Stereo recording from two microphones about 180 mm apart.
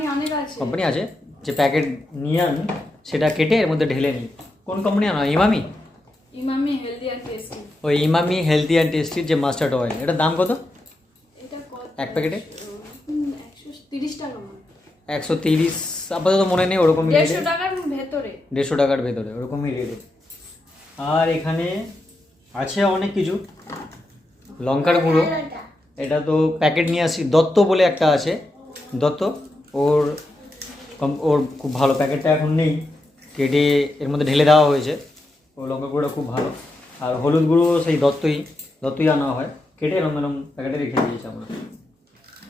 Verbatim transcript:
Company আছে যে packet নিয়ে আমি সেটা কেটে এর মধ্যে ঢেলে নিই। কোন কোম্পানি আনো? Emami Emami healthy and tasty. ওই ইমামি হেলদি অ্যান্ড টেস্টির যে মাস্টার্ড অয়েল, এটার দাম কত? এটা কত এক প্যাকেটে? একশো তিরিশ টাকা। একশো তিরিশ আপাতত মনে নেই, ওরকমই দেড়শো টাকার ভেতরে দেড়শো টাকার ভেতরে ওরকমই রেটে। আর এখানে আছে অনেক কিছু, লঙ্কার গুঁড়ো, এটা তো প্যাকেট নিয়ে আসি। দত্ত বলে একটা আছে, দত্ত, ওর ওর খুব ভালো, প্যাকেটটা এখন নেই, কেটে এর মধ্যে ঢেলে দেওয়া হয়েছে। ও লঙ্কা গুঁড়োটা খুব ভালো। আর হলুদ গুঁড়ো সেই দত্তই দত্তই আনা হয়, কেটে এরকম এরকম প্যাকেটে রেখে দিয়েছি আমরা।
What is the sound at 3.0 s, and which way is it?
Speech, centre (ahead or behind).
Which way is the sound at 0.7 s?
5° left (ahead or behind).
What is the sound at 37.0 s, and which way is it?
Speech, 10° left (ahead or behind).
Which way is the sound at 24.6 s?
5° left (ahead or behind).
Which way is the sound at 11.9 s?
5° left (ahead or behind).